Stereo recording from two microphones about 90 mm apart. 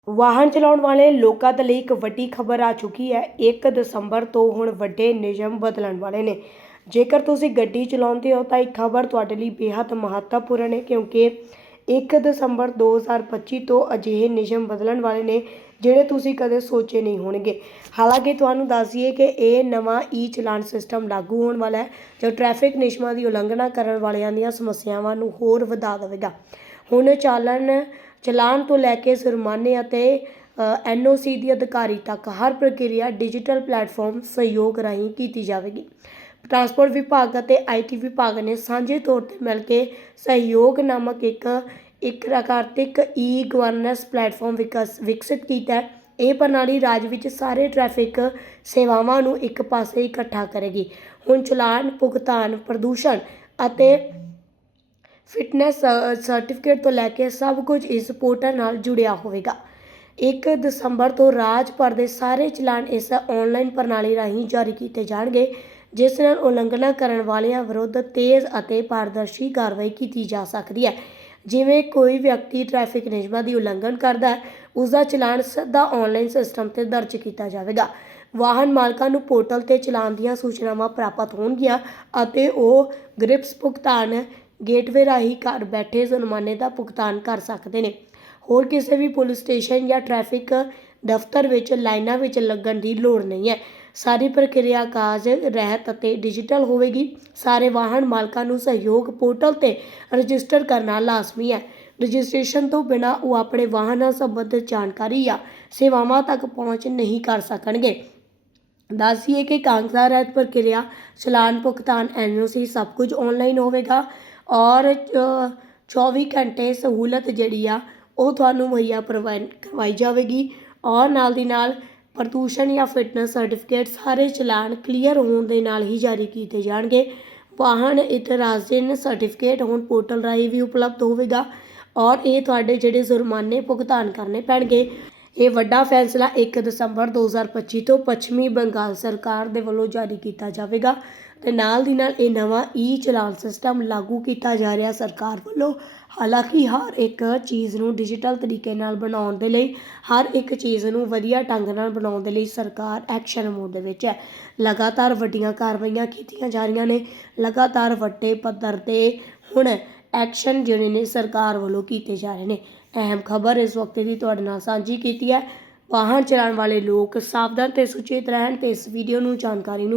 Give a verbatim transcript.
ਵਾਹਨ ਚਲਾਉਣ ਵਾਲੇ ਲੋਕਾਂ ਦੇ ਲਈ ਇੱਕ ਵੱਡੀ ਖਬਰ ਆ ਚੁੱਕੀ ਹੈ। ਇੱਕ ਦਸੰਬਰ ਤੋਂ ਹੁਣ ਵੱਡੇ ਨਿਯਮ ਬਦਲਣ ਵਾਲੇ ਨੇ। ਜੇਕਰ ਤੁਸੀਂ ਗੱਡੀ ਚਲਾਉਂਦੇ ਹੋ ਤਾਂ ਇਹ ਖਬਰ ਤੁਹਾਡੇ ਲਈ ਬੇहद ਮਹੱਤਵਪੂਰਨ ਹੈ, ਕਿਉਂਕਿ ਇੱਕ ਦਸੰਬਰ ਦੋ ਹਜ਼ਾਰ ਪੱਚੀ ਤੋਂ ਅਜਿਹੇ ਨਿਯਮ ਬਦਲਣ ਵਾਲੇ ਨੇ ਜਿਹੜੇ ਤੁਸੀਂ ਕਦੇ ਸੋਚੇ ਨਹੀਂ ਹੋਣਗੇ। ਹਾਲਾਂਕਿ ਤੁਹਾਨੂੰ ਦੱਸ ਦਈਏ ਕਿ ਇਹ ਨਵਾਂ ਈ ਚਲਾਨ ਸਿਸਟਮ ਲਾਗੂ ਹੋਣ ਵਾਲਾ ਹੈ ਜੋ ਟ੍ਰੈਫਿਕ ਨਿਯਮਾਂ ਦੀ ਉਲੰਘਣਾ ਕਰਨ ਵਾਲਿਆਂ ਦੀਆਂ ਸਮੱਸਿਆਵਾਂ ਨੂੰ ਹੋਰ ਵਧਾ ਦੇਵੇਗਾ। ਹੁਣ ਚਾਲਨ ਚਲਾਨ ਤੋਂ ਲੈ ਕੇ ਜੁਰਮਾਨੇ ਅਤੇ ਐਨ ਓ ਸੀ ਦੀ ਅਧਿਕਾਰੀ ਤੱਕ ਹਰ ਪ੍ਰਕਿਰਿਆ ਡਿਜੀਟਲ ਪਲੇਟਫਾਰਮ ਸਹਿਯੋਗ ਰਾਹੀਂ ਕੀਤੀ ਜਾਵੇਗੀ। ਟਰਾਂਸਪੋਰਟ ਵਿਭਾਗ ਅਤੇ ਆਈ ਟੀ ਵਿਭਾਗ ਨੇ ਸਾਂਝੇ ਤੌਰ 'ਤੇ ਮਿਲ ਕੇ ਸਹਿਯੋਗ ਨਾਮਕ ਇੱਕ ਇੱਕ ਪ੍ਰਾਕ੍ਰਿਤਿਕ ਈ ਗਵਰਨੈਂਸ ਪਲੇਟਫਾਰਮ ਵਿਕਸ ਵਿਕਸਿਤ ਕੀਤਾ ਹੈ। ਇਹ ਪ੍ਰਣਾਲੀ ਰਾਜ ਵਿੱਚ ਸਾਰੇ ਟ੍ਰੈਫਿਕ ਸੇਵਾਵਾਂ ਨੂੰ ਇੱਕ ਪਾਸੇ ਇਕੱਠਾ ਕਰੇਗੀ। ਹੁਣ ਚਲਾਨ ਭੁਗਤਾਨ, ਪ੍ਰਦੂਸ਼ਣ ਅਤੇ ਫਿਟਨੈਸ ਸਰਟੀਫਿਕੇਟ ਤੋਂ ਲੈ ਕੇ ਸਭ ਕੁਝ ਇਸ ਪੋਰਟਲ ਨਾਲ ਜੁੜਿਆ ਹੋਵੇਗਾ। ਇੱਕ ਦਸੰਬਰ ਤੋਂ ਰਾਜ ਭਰ ਦੇ ਸਾਰੇ ਚਲਾਨ ਇਸ ਆਨਲਾਈਨ ਪ੍ਰਣਾਲੀ ਰਾਹੀਂ ਜਾਰੀ ਕੀਤੇ ਜਾਣਗੇ, ਜਿਸ ਨਾਲ ਉਲੰਘਣਾ ਕਰਨ ਵਾਲਿਆਂ ਵਿਰੁੱਧ ਤੇਜ਼ ਅਤੇ ਪਾਰਦਰਸ਼ੀ ਕਾਰਵਾਈ ਕੀਤੀ ਜਾ ਸਕਦੀ ਹੈ। ਜਿਵੇਂ ਕੋਈ ਵਿਅਕਤੀ ਟ੍ਰੈਫਿਕ ਨਿਯਮਾਂ ਦੀ ਉਲੰਘਣ ਕਰਦਾ ਹੈ, ਉਸ ਦਾ ਚਲਾਨ ਸਿੱਧਾ ਆਨਲਾਈਨ ਸਿਸਟਮ 'ਤੇ ਦਰਜ ਕੀਤਾ ਜਾਵੇਗਾ। ਵਾਹਨ ਮਾਲਕਾਂ ਨੂੰ ਪੋਰਟਲ 'ਤੇ ਚਲਾਨ ਦੀਆਂ ਸੂਚਨਾਵਾਂ ਪ੍ਰਾਪਤ ਹੋਣਗੀਆਂ ਅਤੇ ਉਹ ਗ੍ਰਿਪਸ ਭੁਗਤਾਨ ਗੇਟਵੇ ਰਾਹੀਂ ਘਰ ਬੈਠੇ ਜੁਰਮਾਨੇ ਦਾ ਭੁਗਤਾਨ ਕਰ ਸਕਦੇ ਨੇ। ਹੋਰ ਕਿਸੇ ਵੀ ਪੁਲਿਸ ਸਟੇਸ਼ਨ ਜਾਂ ਟ੍ਰੈਫਿਕ ਦਫ਼ਤਰ ਵਿੱਚ ਲਾਈਨਾਂ ਵਿੱਚ ਲੱਗਣ ਦੀ ਲੋੜ ਨਹੀਂ ਹੈ। ਸਾਰੀ ਪ੍ਰਕਿਰਿਆ ਕਾਗਜ਼ ਰਹਿਤ ਅਤੇ ਡਿਜੀਟਲ ਹੋਵੇਗੀ। ਸਾਰੇ ਵਾਹਨ ਮਾਲਕਾਂ ਨੂੰ ਸਹਿਯੋਗ ਪੋਰਟਲ 'ਤੇ ਰਜਿਸਟਰ ਕਰਨਾ ਲਾਜ਼ਮੀ ਹੈ। ਰਜਿਸਟ੍ਰੇਸ਼ਨ ਤੋਂ ਬਿਨਾਂ ਉਹ ਆਪਣੇ ਵਾਹਨ ਨਾਲ ਸੰਬੰਧਿਤ ਜਾਣਕਾਰੀ ਜਾਂ ਸੇਵਾਵਾਂ ਤੱਕ ਪਹੁੰਚ ਨਹੀਂ ਕਰ ਸਕਣਗੇ। ਦੱਸੀਏ ਕਿ ਕਾਗਜ਼ਾਂ ਰਹਿਤ ਪ੍ਰਕਿਰਿਆ, ਚਲਾਨ ਭੁਗਤਾਨ, ਐਨ ਓ ਸੀ ਸਭ ਕੁਝ ਆਨਲਾਈਨ ਹੋਵੇਗਾ ਔਰ ਚੌਵੀ ਘੰਟੇ ਸਹੂਲਤ ਜਿਹੜੀ ਆ ਉਹ ਤੁਹਾਨੂੰ ਮੁਹੱਈਆ ਕਰਵਾਈ ਕਰਵਾਈ ਜਾਵੇਗੀ ਔਰ ਨਾਲ ਦੀ ਨਾਲ ਪ੍ਰਦੂਸ਼ਣ ਜਾਂ ਫਿਟਨੈਸ ਸਰਟੀਫਿਕੇਟ ਸਾਰੇ ਚਲਾਨ ਕਲੀਅਰ ਹੋਣ ਦੇ ਨਾਲ ਹੀ ਜਾਰੀ ਕੀਤੇ ਜਾਣਗੇ। ਵਾਹਨ ਇਤਰਾਜ਼ਨ ਸਰਟੀਫਿਕੇਟ ਹੁਣ ਪੋਰਟਲ ਰਾਹੀਂ ਵੀ ਉਪਲਬਧ ਹੋਵੇਗਾ ਔਰ ਇਹ ਤੁਹਾਡੇ ਜਿਹੜੇ ਜੁਰਮਾਨੇ ਭੁਗਤਾਨ ਕਰਨੇ ਪੈਣਗੇ। ਇਹ ਵੱਡਾ ਫੈਸਲਾ ਇੱਕ ਦਸੰਬਰ ਦੋ ਹਜ਼ਾਰ ਪੱਚੀ ਤੋਂ ਪੱਛਮੀ ਬੰਗਾਲ ਸਰਕਾਰ ਦੇ ਵੱਲੋਂ ਜਾਰੀ ਕੀਤਾ ਜਾਵੇਗਾ ਅਤੇ ਨਾਲ ਦੀ ਨਾਲ ਇਹ ਨਵਾਂ ਈ ਚਲਾਨ ਸਿਸਟਮ ਲਾਗੂ ਕੀਤਾ ਜਾ ਰਿਹਾ ਸਰਕਾਰ ਵੱਲੋਂ। ਹਾਲਾਂਕਿ ਹਰ ਇੱਕ ਚੀਜ਼ ਨੂੰ ਡਿਜੀਟਲ ਤਰੀਕੇ ਨਾਲ ਬਣਾਉਣ ਦੇ ਲਈ, ਹਰ ਇੱਕ ਚੀਜ਼ ਨੂੰ ਵਧੀਆ ਢੰਗ ਨਾਲ ਬਣਾਉਣ ਦੇ ਲਈ ਸਰਕਾਰ ਐਕਸ਼ਨ ਮੋਡ ਦੇ ਵਿੱਚ ਹੈ। ਲਗਾਤਾਰ ਵੱਡੀਆਂ ਕਾਰਵਾਈਆਂ ਕੀਤੀਆਂ ਜਾ ਰਹੀਆਂ ਨੇ, ਲਗਾਤਾਰ ਵੱਡੇ ਪੱਧਰ 'ਤੇ ਹੁਣ ਐਕਸ਼ਨ ਜਿਹੜੇ ਨੇ ਸਰਕਾਰ ਵੱਲੋਂ ਕੀਤੇ ਜਾ ਰਹੇ ਨੇ। ਅਹਿਮ ਖਬਰ ਇਸ ਵਕਤ ਦੀ ਤੁਹਾਡੇ ਨਾਲ ਸਾਂਝੀ ਕੀਤੀ ਹੈ। ਵਾਹਨ ਚਲਾਉਣ ਵਾਲੇ ਲੋਕ ਸਾਵਧਾਨ ਅਤੇ ਸੁਚੇਤ ਰਹਿਣ ਅਤੇ ਇਸ ਵੀਡੀਓ ਨੂੰ ਜਾਣਕਾਰੀ ਨੂੰ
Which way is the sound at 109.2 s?
50° right (ahead or behind).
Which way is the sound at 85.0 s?
40° right (ahead or behind).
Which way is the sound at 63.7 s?
35° right (ahead or behind).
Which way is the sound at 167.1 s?
15° right (ahead or behind).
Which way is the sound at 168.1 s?
35° right (ahead or behind).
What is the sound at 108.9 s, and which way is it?
A woman's voice, 35° right (ahead or behind).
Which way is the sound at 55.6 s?
40° right (ahead or behind).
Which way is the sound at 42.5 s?
35° right (ahead or behind).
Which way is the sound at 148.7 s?
35° right (ahead or behind).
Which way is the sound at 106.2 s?
40° right (ahead or behind).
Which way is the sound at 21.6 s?
35° right (ahead or behind).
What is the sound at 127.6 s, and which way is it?
A woman's voice, 50° right (ahead or behind).